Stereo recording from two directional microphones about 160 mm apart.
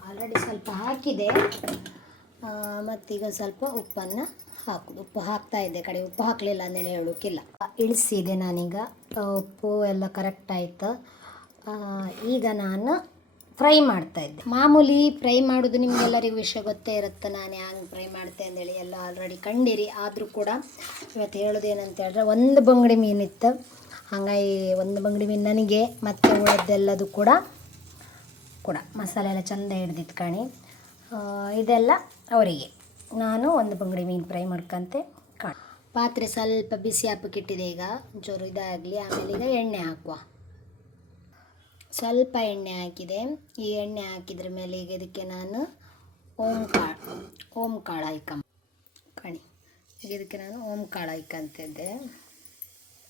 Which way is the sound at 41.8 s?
35° left (ahead or behind).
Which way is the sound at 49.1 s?
45° left (ahead or behind).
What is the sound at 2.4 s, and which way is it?
Speech, 35° left (ahead or behind).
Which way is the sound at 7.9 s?
20° left (ahead or behind).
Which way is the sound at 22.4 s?
25° left (ahead or behind).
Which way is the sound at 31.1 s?
30° left (ahead or behind).